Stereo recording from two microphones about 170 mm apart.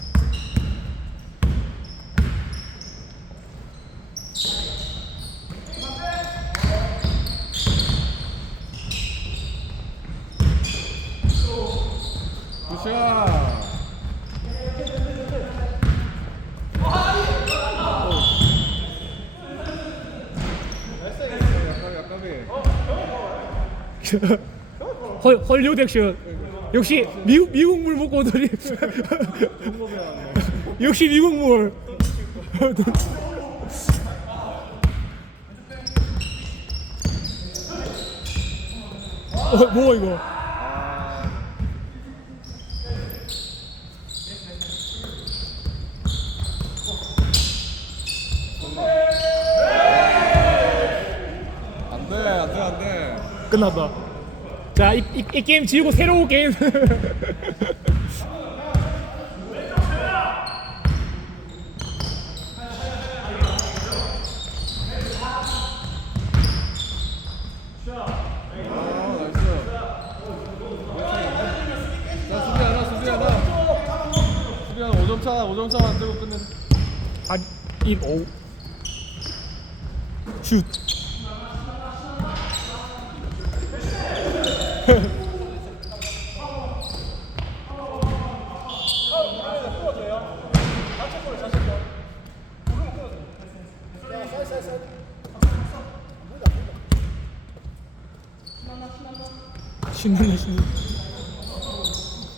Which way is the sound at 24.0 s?
60° right (ahead or behind).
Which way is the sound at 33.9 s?
20° right (ahead or behind).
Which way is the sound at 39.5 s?
40° left (ahead or behind).